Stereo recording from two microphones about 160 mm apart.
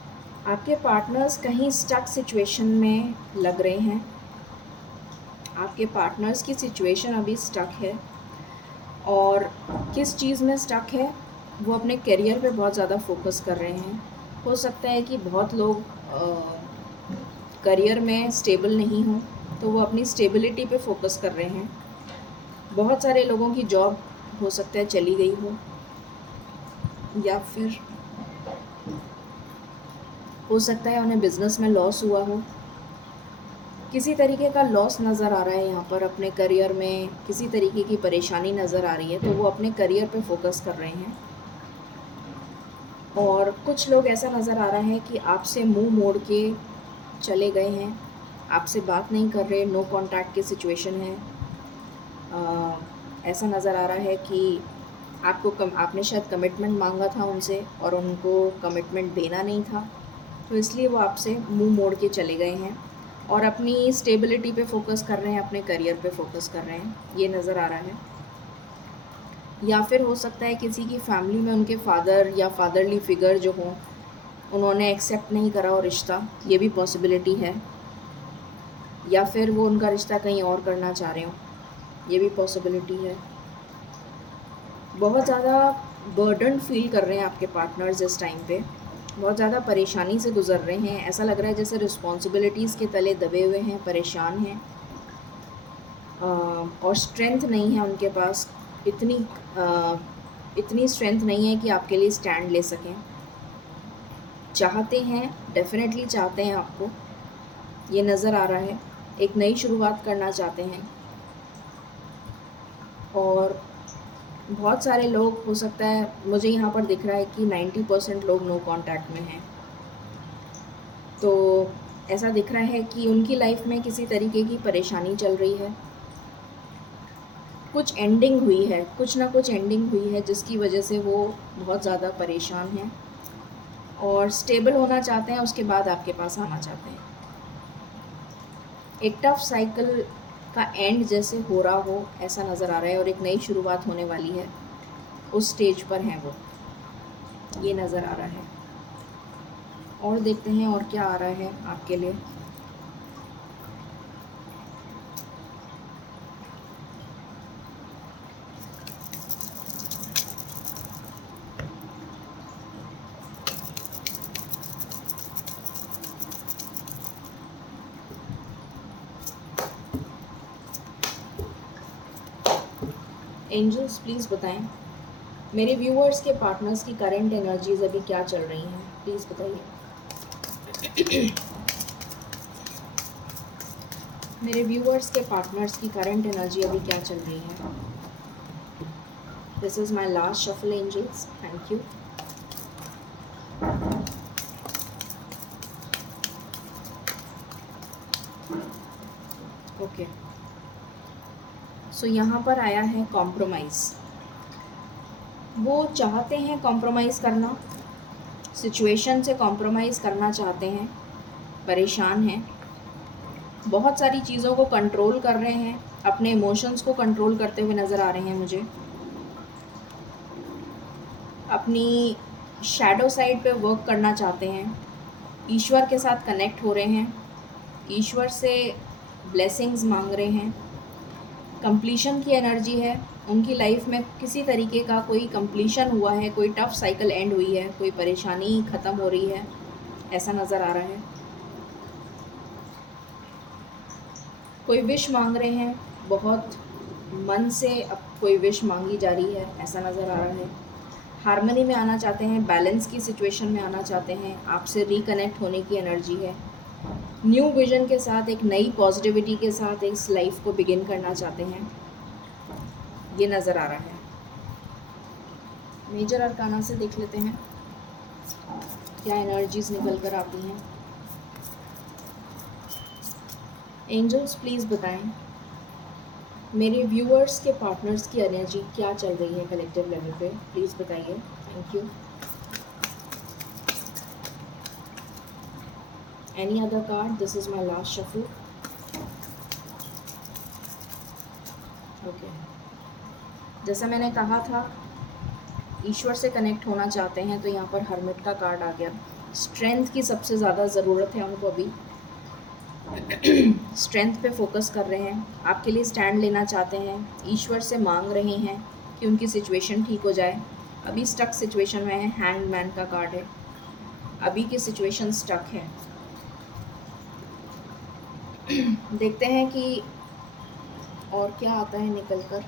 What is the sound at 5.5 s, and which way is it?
A woman's voice, 55° left (ahead or behind).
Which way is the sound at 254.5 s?
55° left (ahead or behind).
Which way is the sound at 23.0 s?
55° left (ahead or behind).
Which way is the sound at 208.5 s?
50° left (ahead or behind).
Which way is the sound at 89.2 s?
60° left (ahead or behind).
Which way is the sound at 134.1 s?
55° left (ahead or behind).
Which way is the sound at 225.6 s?
50° left (ahead or behind).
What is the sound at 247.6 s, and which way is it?
A woman's voice, 60° left (ahead or behind).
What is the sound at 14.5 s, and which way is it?
A woman's voice, 55° left (ahead or behind).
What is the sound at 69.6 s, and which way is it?
Speech, 60° left (ahead or behind).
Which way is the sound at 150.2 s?
60° left (ahead or behind).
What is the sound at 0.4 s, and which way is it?
A woman's voice, 55° left (ahead or behind).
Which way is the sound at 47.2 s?
60° left (ahead or behind).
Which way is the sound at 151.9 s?
70° left (ahead or behind).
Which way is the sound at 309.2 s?
55° left (ahead or behind).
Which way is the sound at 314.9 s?
55° left (ahead or behind).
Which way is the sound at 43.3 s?
55° left (ahead or behind).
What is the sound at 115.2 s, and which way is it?
A woman's voice, 55° left (ahead or behind).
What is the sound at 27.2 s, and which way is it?
A woman's voice, 60° left (ahead or behind).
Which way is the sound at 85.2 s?
60° left (ahead or behind).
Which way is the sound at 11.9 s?
60° left (ahead or behind).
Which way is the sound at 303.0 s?
55° left (ahead or behind).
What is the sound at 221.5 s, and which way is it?
A woman's voice, 55° left (ahead or behind).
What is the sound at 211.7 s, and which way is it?
A woman's voice, 55° left (ahead or behind).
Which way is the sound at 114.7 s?
60° left (ahead or behind).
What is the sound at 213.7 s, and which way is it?
A woman's voice, 55° left (ahead or behind).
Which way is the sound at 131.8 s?
55° left (ahead or behind).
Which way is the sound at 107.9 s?
60° left (ahead or behind).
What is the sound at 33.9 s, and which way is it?
A woman's voice, 55° left (ahead or behind).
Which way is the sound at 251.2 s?
55° left (ahead or behind).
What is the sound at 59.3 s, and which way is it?
A woman's voice, 65° left (ahead or behind).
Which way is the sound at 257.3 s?
55° left (ahead or behind).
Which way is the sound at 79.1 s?
65° left (ahead or behind).